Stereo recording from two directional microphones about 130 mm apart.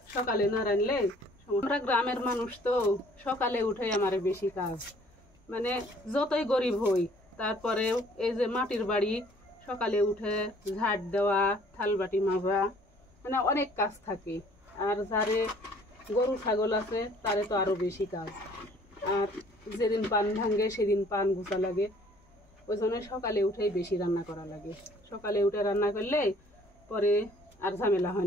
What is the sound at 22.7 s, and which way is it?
Speech, 25° left (ahead or behind).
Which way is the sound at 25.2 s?
25° left (ahead or behind).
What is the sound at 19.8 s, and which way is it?
Speech, 25° left (ahead or behind).